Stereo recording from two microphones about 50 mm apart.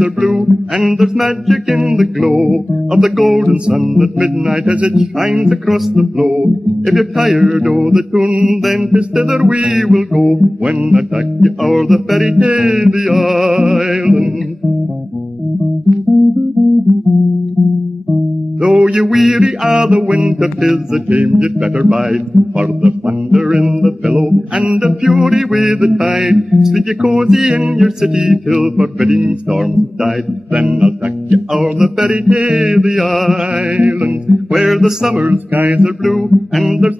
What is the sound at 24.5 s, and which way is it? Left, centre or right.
Music, centre.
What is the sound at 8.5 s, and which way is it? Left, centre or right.
Music, centre.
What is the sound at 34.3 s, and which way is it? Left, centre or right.
Music, centre.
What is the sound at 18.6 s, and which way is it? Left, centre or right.
Music, centre.